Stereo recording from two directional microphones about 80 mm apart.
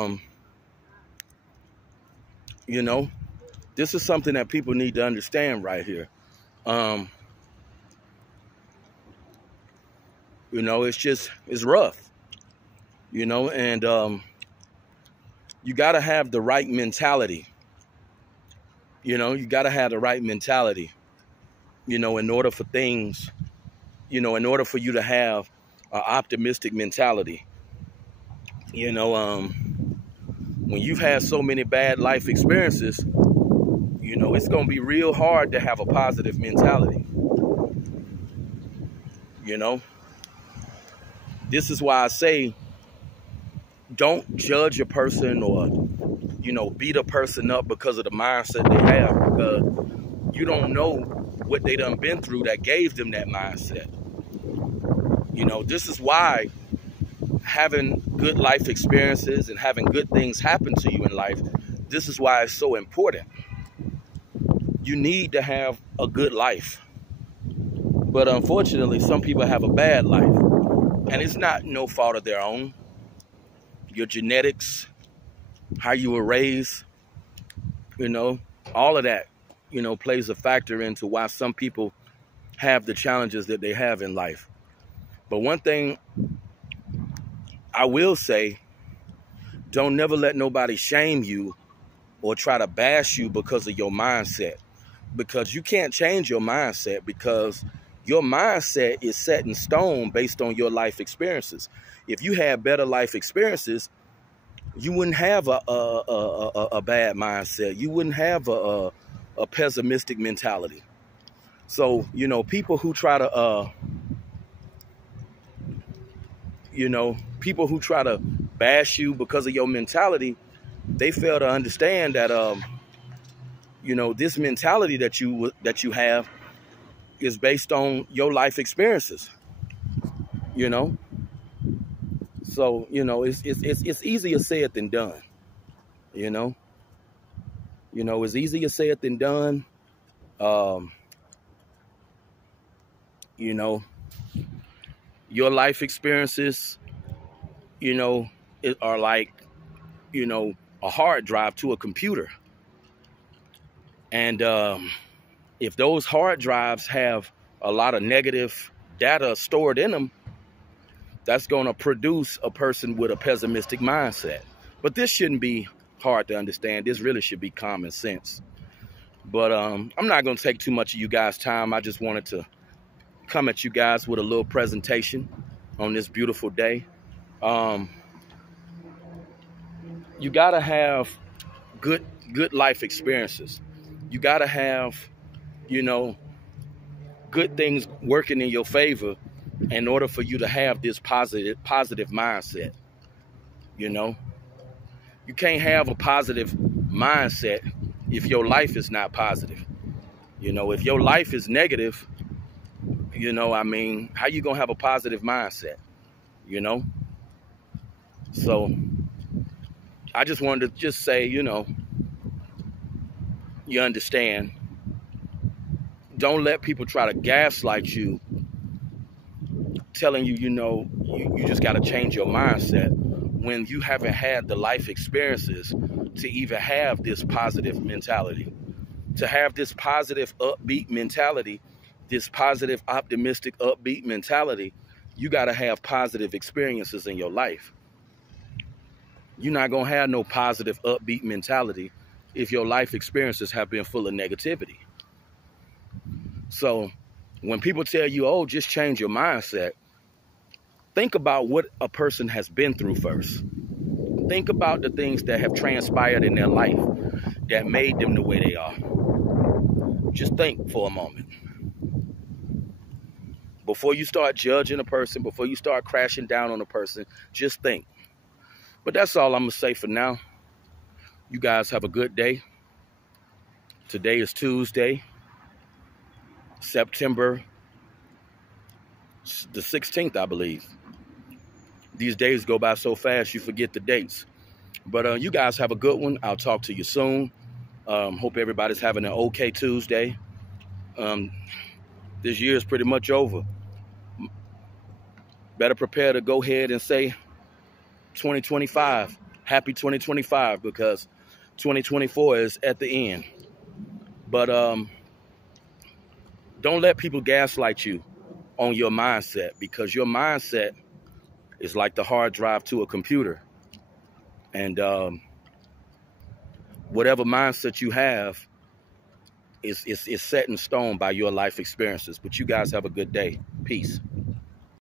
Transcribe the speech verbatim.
Um, you know, this is something that people need to understand right here. Um, you know, it's just, it's rough, you know, and um, you got to have the right mentality. You know, you got to have the right mentality, you know, in order for things, you know, in order for you to have an optimistic mentality. You know, um, when you've had so many bad life experiences, you know, it's going to be real hard to have a positive mentality. You know, this is why I say, don't judge a person or, you know, beat a person up because of the mindset they have, because you don't know what they done been through that gave them that mindset. You know, this is why having good life experiences and having good things happen to you in life, this is why it's so important. You need to have a good life. But unfortunately, some people have a bad life. And it's not no fault of their own. Your genetics, how you were raised, you know, all of that, you know, plays a factor into why some people have the challenges that they have in life. But one thing I will say, don't never let nobody shame you or try to bash you because of your mindset. Because you can't change your mindset, because your mindset is set in stone based on your life experiences. If you had better life experiences, you wouldn't have a, a, a, a, a bad mindset. You wouldn't have a, a, a pessimistic mentality. So, you know, people who try to, uh, you know, people who try to bash you because of your mentality, they fail to understand that, um, you know, this mentality that you that you have is based on your life experiences. You know, so you know it's it's it's, it's easier said than done. You know, you know it's easier said than done. Um, you know, your life experiences, you know, it are like, you know, a hard drive to a computer. And um, if those hard drives have a lot of negative data stored in them, that's going to produce a person with a pessimistic mindset. But this shouldn't be hard to understand. This really should be common sense. But um, I'm not going to take too much of you guys' time. I just wanted to come at you guys with a little presentation on this beautiful day. Um, you gotta have good, good life experiences. You gotta have, you know, good things working in your favor in order for you to have this positive, positive mindset. You know, you can't have a positive mindset if your life is not positive. You know, if your life is negative, you know, I mean, how you gonna have a positive mindset, you know? So I just wanted to just say, you know, you understand, don't let people try to gaslight you, telling you, you know, you, you just got to change your mindset when you haven't had the life experiences to even have this positive mentality. To have this positive, upbeat mentality, this positive, optimistic, upbeat mentality, you got to have positive experiences in your life. You're not going to have no positive, upbeat mentality if your life experiences have been full of negativity. So when people tell you, oh, just change your mindset, think about what a person has been through first. Think about the things that have transpired in their life that made them the way they are. Just think for a moment. Before you start judging a person, before you start crashing down on a person, just think. But that's all I'm going to say for now. You guys have a good day. Today is Tuesday, September the sixteenth, I believe. These days go by so fast, you forget the dates. But uh, you guys have a good one. I'll talk to you soon. Um, hope everybody's having an okay Tuesday. Um, this year is pretty much over. Better prepare to go ahead and say twenty twenty-five. Happy twenty twenty-five, because twenty twenty-four is at the end. But um, don't let people gaslight you on your mindset, because your mindset is like the hard drive to a computer. And um, whatever mindset you have is, is, is set in stone by your life experiences. But you guys have a good day. Peace.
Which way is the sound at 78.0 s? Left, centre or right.
Left.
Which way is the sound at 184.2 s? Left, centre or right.
Left.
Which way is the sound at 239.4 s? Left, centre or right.
Left.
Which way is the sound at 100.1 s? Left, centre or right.
Left.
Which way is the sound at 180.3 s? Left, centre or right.
Left.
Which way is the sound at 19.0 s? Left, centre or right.
Left.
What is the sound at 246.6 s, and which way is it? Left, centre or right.
Speech, left.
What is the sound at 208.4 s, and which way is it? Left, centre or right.
Speech, left.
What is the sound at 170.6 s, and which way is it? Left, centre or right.
Speech, left.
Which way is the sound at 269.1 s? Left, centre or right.
Left.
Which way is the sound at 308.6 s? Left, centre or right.
Left.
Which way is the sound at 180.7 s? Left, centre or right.
Left.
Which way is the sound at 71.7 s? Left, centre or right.
Left.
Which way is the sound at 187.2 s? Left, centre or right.
Left.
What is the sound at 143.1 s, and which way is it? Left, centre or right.
Speech, left.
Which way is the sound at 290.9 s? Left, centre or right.
Left.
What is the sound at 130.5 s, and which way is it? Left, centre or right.
Speech, left.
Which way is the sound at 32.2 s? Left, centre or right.
Left.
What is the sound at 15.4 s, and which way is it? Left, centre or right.
Speech, left.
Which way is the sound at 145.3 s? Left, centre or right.
Left.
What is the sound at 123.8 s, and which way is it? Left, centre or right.
Speech, left.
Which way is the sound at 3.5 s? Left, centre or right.
Left.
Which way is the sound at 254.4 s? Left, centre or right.
Left.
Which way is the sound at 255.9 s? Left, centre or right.
Left.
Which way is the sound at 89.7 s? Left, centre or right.
Left.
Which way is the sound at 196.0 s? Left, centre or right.
Left.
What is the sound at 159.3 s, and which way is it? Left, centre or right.
Speech, left.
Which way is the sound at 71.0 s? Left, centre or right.
Centre.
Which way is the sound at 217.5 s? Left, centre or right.
Left.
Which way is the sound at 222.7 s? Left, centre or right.
Left.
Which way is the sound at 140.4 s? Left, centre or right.
Left.